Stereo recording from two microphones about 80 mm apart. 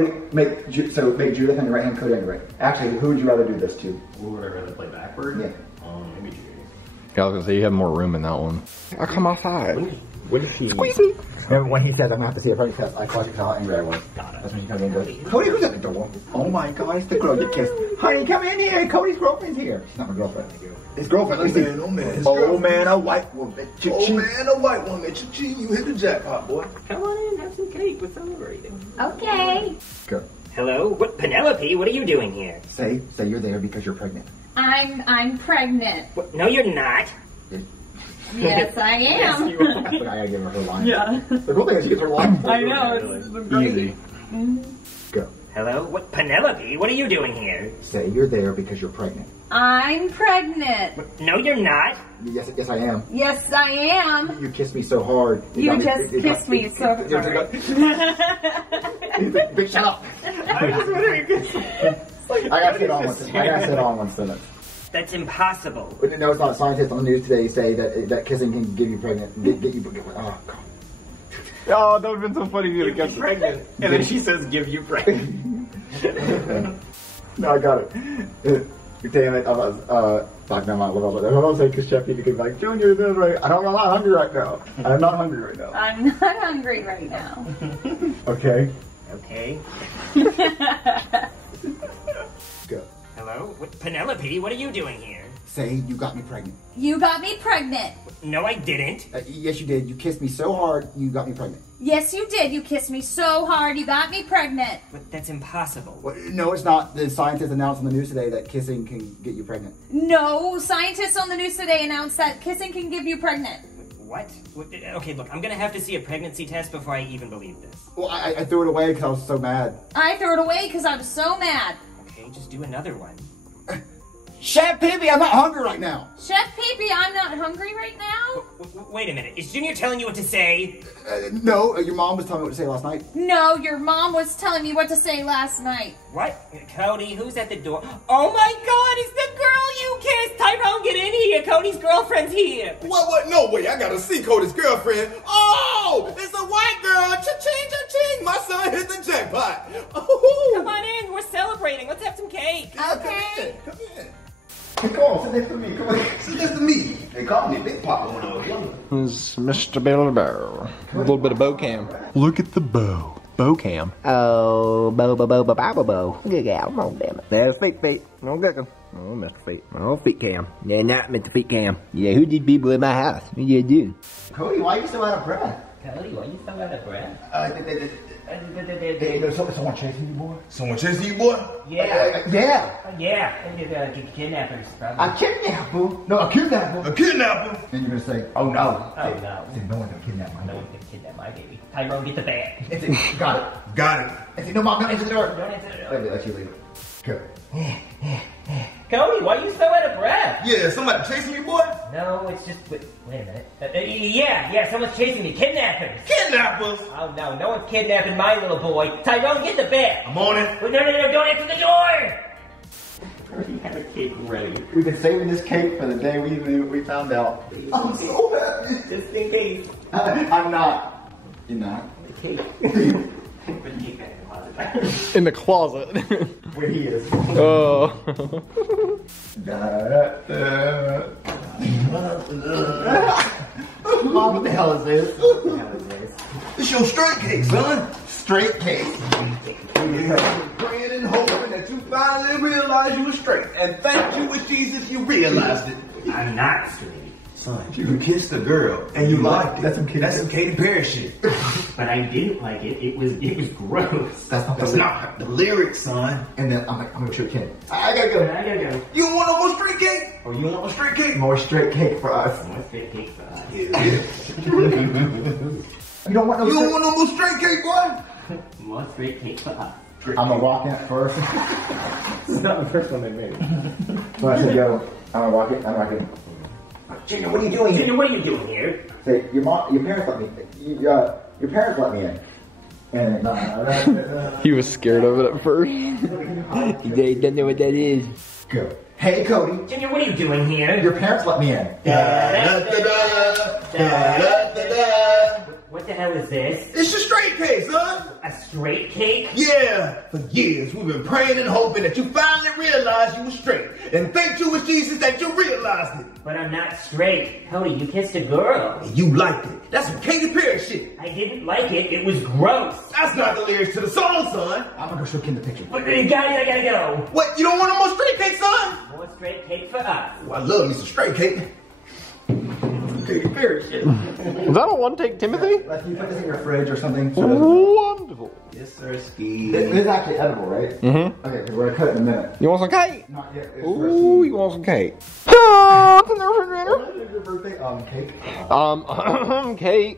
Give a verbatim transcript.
Make, so make Judith on your right hand, Cody on your right. Actually, who would you rather do this to? Who would I rather play backward? Yeah. Um, maybe Judith. Yeah, I was gonna say, you have more room in that one. I'll come outside. When, when is he? Squeeze me! Remember when he says, I'm gonna have to see a funny test, I caught you how angry I was. Got it. That's when you come in and goes, Cody, who's at the door? Oh my God, it's the girl you kissed. Honey, come in here, Cody's girlfriend's here. She's not my girlfriend. His girlfriend, listen. Oh man, oh man. His oh man, a white woman. Oh man, a white woman. Cha-ching, you hit the jackpot, boy. Come on in, have some cake. We're celebrating. Okay. Go. Hello? What, Penelope, what are you doing here? Say, say you're there because you're pregnant. I'm, I'm pregnant. What? No, you're not. Yes, I am. Yes, you are. I gotta give her her line. Yeah. The cool thing is she gets her line. I know, it's really easy. Mm-hmm. Go. Hello? What, Penelope, what are you doing here? Say you're there because you're pregnant. I'm pregnant. What? No, you're not. Yes, yes, I am. Yes, I am. You kissed me so hard. It you just me, it, kissed it, me it, so it, hard. Big shut up. I just want to I gotta sit on one sentence. I gotta sit on one sentence. That's impossible. No, it's not. Scientists on the news today say that that kissing can give you pregnant. Get, get you. Oh God. Oh, that would have been so funny if you would have kept pregnant. And then she says, "Give you pregnant." No, I got it. Damn it! I was uh, talking about my little bit. I don't say because Chef could be like, Junior, this right. I don't. I'm not hungry right now. I'm not hungry right now. I'm not hungry right now. Okay. Okay. Go. Hello? What, Penelope, what are you doing here? Say you got me pregnant. You got me pregnant. No, I didn't. Uh, yes, you did. You kissed me so hard, you got me pregnant. Yes, you did. You kissed me so hard, you got me pregnant. But that's impossible. Well, no, it's not. The scientists announced on the news today that kissing can get you pregnant. No, scientists on the news today announced that kissing can give you pregnant. What? what? Okay, look, I'm gonna have to see a pregnancy test before I even believe this. Well, I, I threw it away because I was so mad. I threw it away because I was so mad. Okay, just do another one. Chef Pee-Pee, I'm not hungry right now. Chef Pee-Pee, I'm not hungry right now? W w wait a minute. Is Junior telling you what to say? Uh, no, your mom was telling me what to say last night. No, your mom was telling me what to say last night. What? Cody, who's at the door? Oh my God, it's the girl you kissed. Tyrone, get in here. Cody's girlfriend's here. What, what? No way. I gotta see Cody's girlfriend. Oh, it's a white girl. Cha-ching, cha-ching. My son hit the jackpot. Oh. Come on in. We're celebrating. Let's have some cake. Yeah, okay. Come in. Come in. Hey, come on, sit next to me. Come on, sit next to me. They call me Big Pop going over here. This is Mister Bill Bow. A little bit of bow cam. Look at the bow. Bow cam. Oh, bow, bow, bow, bow, bow, bow. Good gal. Come on, damn it. There's feet, feet. No good. Oh, Mister Feet. Oh, feet cam. Yeah, not Mister Feet cam. Yeah, who did people in my house? What you do? Cody, why are you so out of breath? Cody, why are you so out of breath? Uh, They, they, they, someone chasing you, boy? Someone chasing you, boy? Yeah. Uh, yeah. Uh, yeah. Uh, kidnappers, probably. A kidnapper? No, a kidnapper. A kidnapper? Then you're going to say, oh no. Oh they, no. Then no one's going to kidnap my baby. No one's going to kidnap my baby. Tyrone, get the bat. It's it. Got it. Got it. It's it. No, Mom, don't answer the door. Don't answer the door. Let me let you leave it. Go. Cody, why are you so out of breath? Yeah, somebody chasing you, boy? No, it's just, wait, wait a minute. Uh, yeah, yeah, someone's chasing me. Kidnappers. Kidnappers? Oh, no, no one's kidnapping my little boy. Tyrone, get the bat. I'm on it. Wait, no, no, no, don't answer the door. I already have a cake ready. We've been saving this cake for the day we we found out. Please, I'm so happy. Just in case. Uh, I'm not. You're not. The cake. In the closet. Where he is. Oh. Mom, what the hell is this? What the hell is this? It's your straight cake, son. Straight cake. Praying and hoping that you finally realize you were straight. And thank you with Jesus you realized it. I'm not straight. Son, you kissed a girl and you liked it. That's some, That's some Katy Perry shit. But I didn't like it. It was it was gross. That's not, That's the, not the lyrics, son. And then I'm like, I'm gonna show Ken. I gotta go. I gotta go. You want no more straight cake? Oh, you want more straight cake? More straight cake for us. More straight cake for us. Yeah. You don't want no. You don't want no more straight cake, boy. More straight cake for us. Straight I'm gonna walk in first. It's not the first one they made. So I said, yo, I'm gonna walk in. I'm walking. Junior, what are you doing here? Junior, what are you doing here? Say, your mom, your parents let me, you, uh, your parents let me in. And, uh, he was scared of it at first. They don't know what that is. Go. Hey, Cody. Junior, what are you doing here? Your parents let me in. Da, da, da, da, da, da, da, da. What the hell is this? It's a straight cake, son. A straight cake? Yeah. For years, we've been praying and hoping that you finally realized you were straight. And thank you with Jesus that you realized it. But I'm not straight. Cody, you kissed a girl. And you liked it. That's some Katy Perry shit. I didn't like it. It was gross. That's not the lyrics to the song, son. I'm gonna go show Ken the picture. But you got it, I gotta go. What, you don't want no more straight cake, son? More straight cake for us. Oh, I love me some straight cake. Katy Perry shit. Was that a one-take Timothy? Like, can you put this in your fridge or something? So wonderful. Yes, sir, Steve. It is actually edible, right? Mm-hmm. Okay, we're gonna cut it in a minute. You want some cake? Not yet. Ooh, you want some cake? Oh, it's in the refrigerator. What is your birthday? Um, cake? Um, cake.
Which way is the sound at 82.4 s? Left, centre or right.
Right.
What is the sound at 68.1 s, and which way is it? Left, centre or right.
Speech, left.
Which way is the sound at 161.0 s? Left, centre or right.
Centre.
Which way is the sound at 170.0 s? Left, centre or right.
Left.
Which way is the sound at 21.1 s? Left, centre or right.
Right.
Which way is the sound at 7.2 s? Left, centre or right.
Centre.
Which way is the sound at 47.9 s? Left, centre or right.
Left.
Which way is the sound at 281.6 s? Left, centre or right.
Right.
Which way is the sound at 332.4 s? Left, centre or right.
Centre.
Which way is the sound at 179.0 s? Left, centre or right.
Left.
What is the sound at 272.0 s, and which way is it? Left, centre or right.
A man's voice, right.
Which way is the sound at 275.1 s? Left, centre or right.
Right.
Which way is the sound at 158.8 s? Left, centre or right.
Centre.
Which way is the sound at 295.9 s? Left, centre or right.
Right.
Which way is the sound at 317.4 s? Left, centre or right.
Right.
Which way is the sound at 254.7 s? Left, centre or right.
Right.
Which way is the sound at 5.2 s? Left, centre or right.
Left.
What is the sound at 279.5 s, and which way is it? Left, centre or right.
A man's voice, right.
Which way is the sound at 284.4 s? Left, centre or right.
Centre.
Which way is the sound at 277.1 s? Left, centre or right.
Right.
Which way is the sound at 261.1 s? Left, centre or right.
Right.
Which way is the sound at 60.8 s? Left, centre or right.
Right.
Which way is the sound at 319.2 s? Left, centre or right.
Right.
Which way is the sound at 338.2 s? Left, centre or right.
Centre.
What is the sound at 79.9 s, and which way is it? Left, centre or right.
Speech, right.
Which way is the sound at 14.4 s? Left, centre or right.
Left.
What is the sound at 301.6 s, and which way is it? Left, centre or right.
A man's voice, right.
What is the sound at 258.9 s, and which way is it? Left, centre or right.
Music, right.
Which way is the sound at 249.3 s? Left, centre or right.
Right.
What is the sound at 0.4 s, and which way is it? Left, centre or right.
A man's voice, right.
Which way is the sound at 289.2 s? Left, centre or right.
Right.